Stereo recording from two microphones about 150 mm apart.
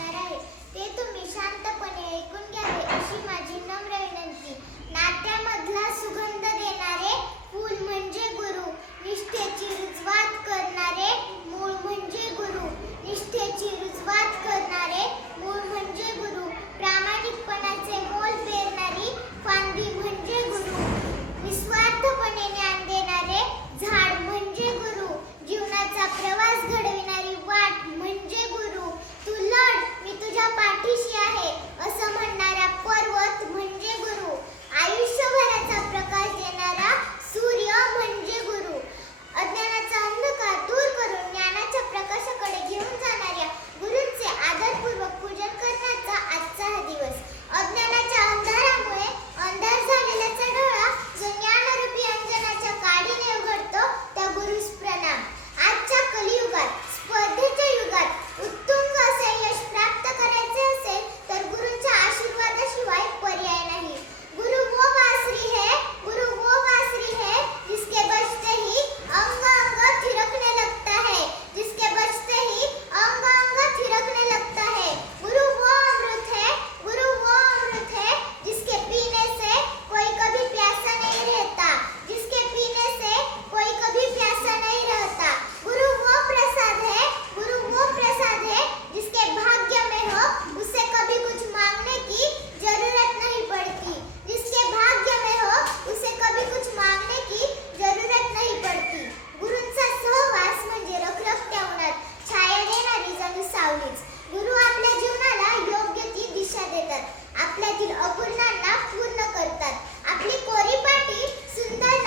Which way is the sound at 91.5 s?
15° right (ahead or behind).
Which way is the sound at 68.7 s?
15° right (ahead or behind).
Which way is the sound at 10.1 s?
10° right (ahead or behind).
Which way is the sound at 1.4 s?
10° right (ahead or behind).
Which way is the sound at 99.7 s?
15° right (ahead or behind).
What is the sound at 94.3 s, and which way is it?
Child singing, 15° right (ahead or behind).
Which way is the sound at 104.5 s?
15° right (ahead or behind).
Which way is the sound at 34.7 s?
10° right (ahead or behind).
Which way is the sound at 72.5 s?
15° right (ahead or behind).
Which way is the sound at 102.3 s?
15° right (ahead or behind).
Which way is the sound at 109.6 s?
15° right (ahead or behind).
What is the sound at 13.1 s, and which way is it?
Child singing, 10° right (ahead or behind).